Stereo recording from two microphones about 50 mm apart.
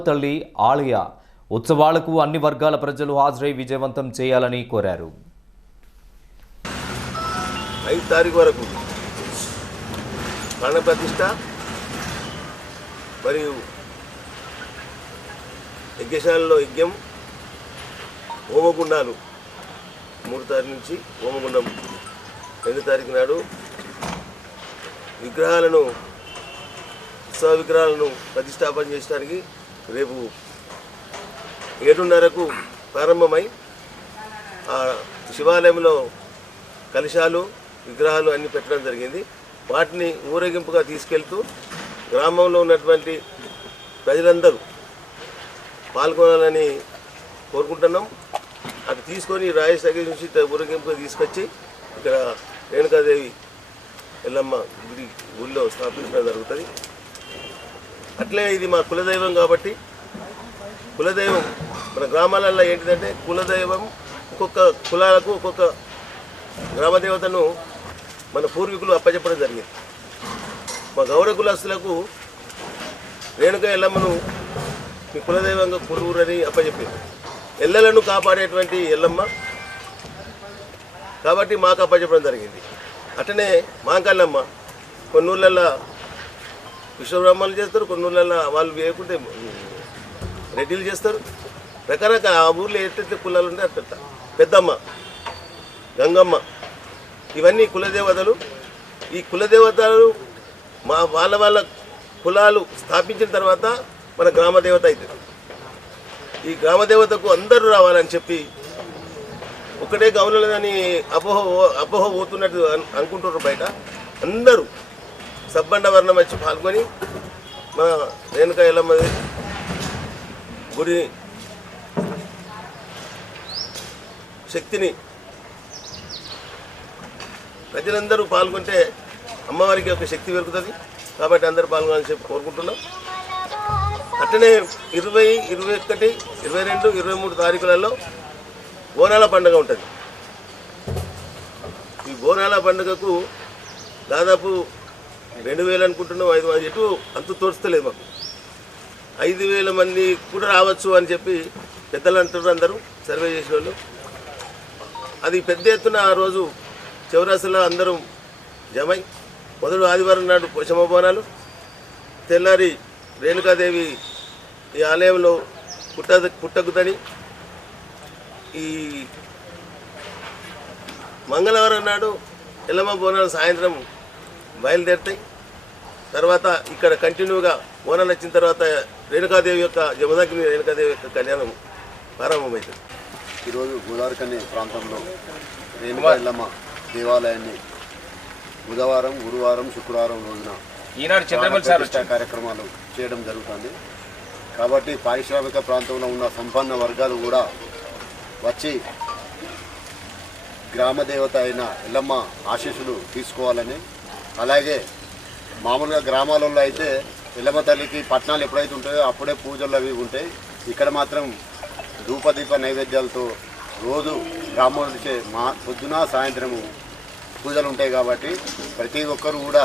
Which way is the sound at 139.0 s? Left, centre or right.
Centre.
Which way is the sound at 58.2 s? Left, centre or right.
Centre.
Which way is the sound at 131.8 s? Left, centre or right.
Centre.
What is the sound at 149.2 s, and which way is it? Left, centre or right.
Speech, centre.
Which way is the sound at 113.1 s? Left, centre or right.
Left.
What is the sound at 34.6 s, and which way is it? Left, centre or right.
Speech, centre.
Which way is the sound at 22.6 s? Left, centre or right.
Left.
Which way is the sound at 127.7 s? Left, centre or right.
Centre.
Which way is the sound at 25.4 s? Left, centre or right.
Centre.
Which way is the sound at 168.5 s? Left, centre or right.
Centre.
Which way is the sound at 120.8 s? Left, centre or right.
Centre.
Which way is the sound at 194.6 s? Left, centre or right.
Centre.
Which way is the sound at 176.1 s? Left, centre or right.
Centre.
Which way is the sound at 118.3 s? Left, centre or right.
Centre.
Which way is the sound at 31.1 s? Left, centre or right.
Centre.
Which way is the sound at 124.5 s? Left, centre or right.
Centre.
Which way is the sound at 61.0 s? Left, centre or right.
Centre.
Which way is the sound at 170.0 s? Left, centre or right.
Centre.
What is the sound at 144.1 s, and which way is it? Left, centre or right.
Speech, centre.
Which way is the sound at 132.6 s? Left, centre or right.
Centre.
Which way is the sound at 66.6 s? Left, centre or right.
Centre.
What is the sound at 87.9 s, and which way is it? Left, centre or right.
Speech, centre.